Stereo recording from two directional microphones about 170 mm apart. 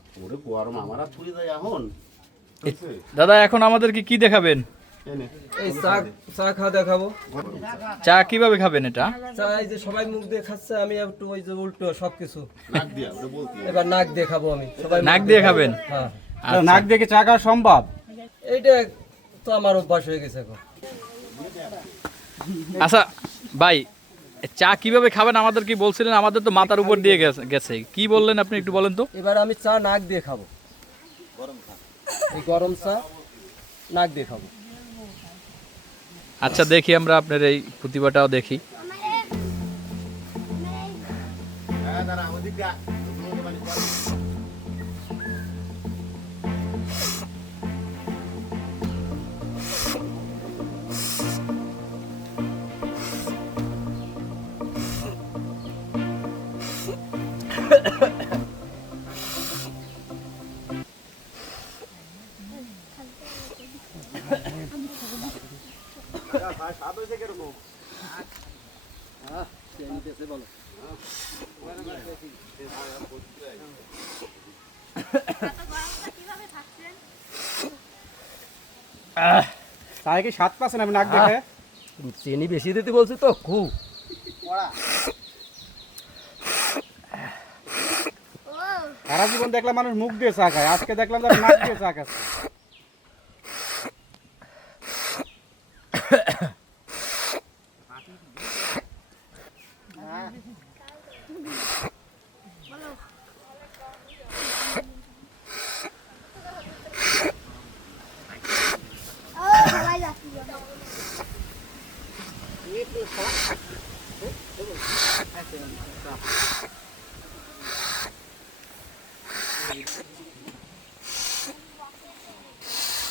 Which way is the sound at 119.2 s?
10° left (ahead or behind).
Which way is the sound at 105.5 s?
10° left (ahead or behind).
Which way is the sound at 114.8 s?
5° left (ahead or behind).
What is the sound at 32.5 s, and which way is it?
Speech, 20° left (ahead or behind).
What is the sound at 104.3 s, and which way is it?
Snake, 10° left (ahead or behind).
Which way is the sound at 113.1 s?
5° left (ahead or behind).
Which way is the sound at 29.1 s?
20° left (ahead or behind).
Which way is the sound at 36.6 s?
Centre (ahead or behind).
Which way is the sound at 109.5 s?
Centre (ahead or behind).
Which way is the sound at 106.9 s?
5° left (ahead or behind).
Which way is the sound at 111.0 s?
Centre (ahead or behind).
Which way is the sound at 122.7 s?
20° left (ahead or behind).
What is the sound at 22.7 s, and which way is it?
Speech, centre (ahead or behind).